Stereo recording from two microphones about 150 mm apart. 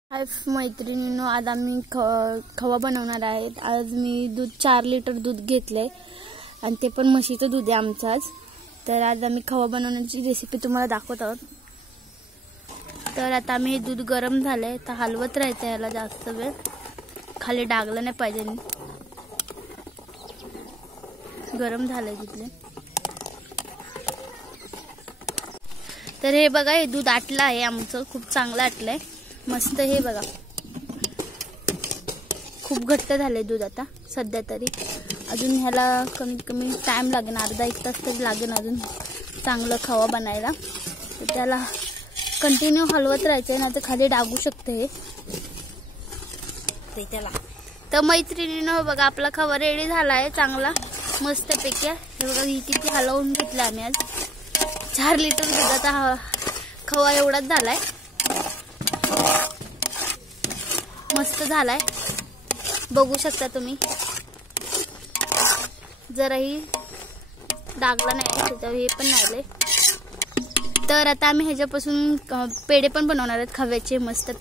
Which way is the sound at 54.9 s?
Centre (ahead or behind).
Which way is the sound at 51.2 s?
5° right (ahead or behind).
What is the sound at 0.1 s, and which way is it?
Speech, 30° right (ahead or behind).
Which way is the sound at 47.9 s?
Centre (ahead or behind).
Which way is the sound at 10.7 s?
15° right (ahead or behind).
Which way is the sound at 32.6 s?
Centre (ahead or behind).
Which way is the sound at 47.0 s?
40° left (ahead or behind).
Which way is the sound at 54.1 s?
15° left (ahead or behind).